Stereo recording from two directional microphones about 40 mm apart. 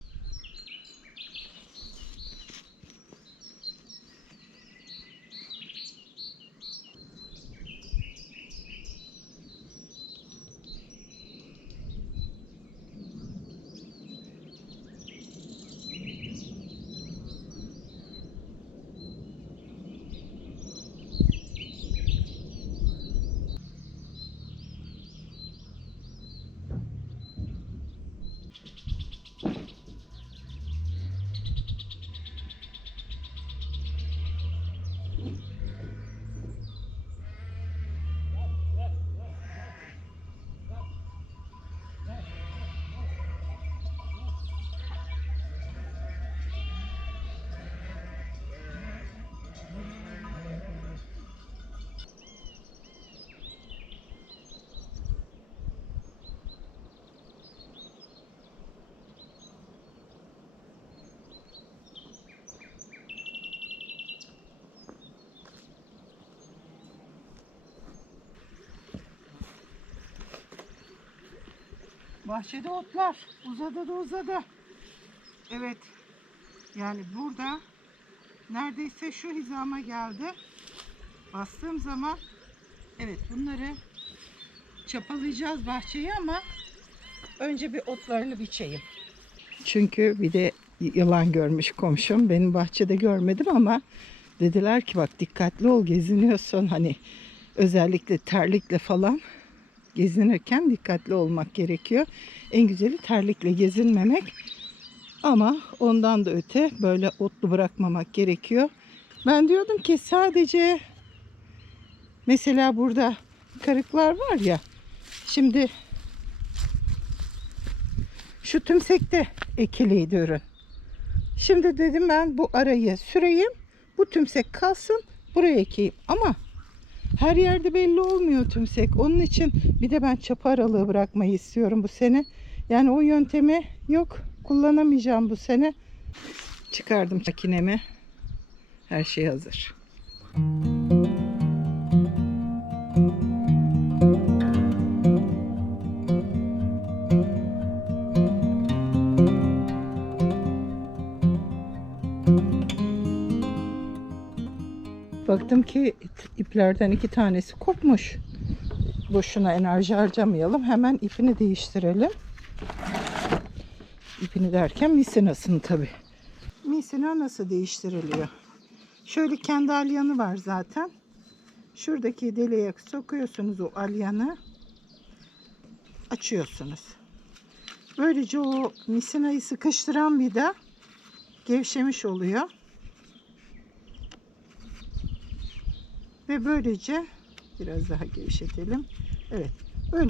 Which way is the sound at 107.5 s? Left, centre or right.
Right.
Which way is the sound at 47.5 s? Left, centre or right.
Right.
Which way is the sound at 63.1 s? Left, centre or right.
Centre.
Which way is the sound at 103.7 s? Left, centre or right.
Right.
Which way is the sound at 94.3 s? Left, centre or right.
Right.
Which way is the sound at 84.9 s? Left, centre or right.
Right.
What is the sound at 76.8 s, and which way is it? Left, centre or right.
Speech, right.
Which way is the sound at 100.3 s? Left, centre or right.
Right.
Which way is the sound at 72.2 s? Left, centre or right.
Right.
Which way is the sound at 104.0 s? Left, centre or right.
Right.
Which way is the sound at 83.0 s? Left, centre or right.
Right.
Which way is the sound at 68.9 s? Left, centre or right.
Right.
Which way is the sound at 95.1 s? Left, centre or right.
Right.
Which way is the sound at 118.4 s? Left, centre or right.
Left.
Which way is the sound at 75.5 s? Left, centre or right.
Right.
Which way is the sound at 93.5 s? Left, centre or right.
Right.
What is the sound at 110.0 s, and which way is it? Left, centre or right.
Speech, right.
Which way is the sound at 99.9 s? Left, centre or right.
Right.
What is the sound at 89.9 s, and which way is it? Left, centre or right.
Speech, right.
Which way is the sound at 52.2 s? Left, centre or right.
Right.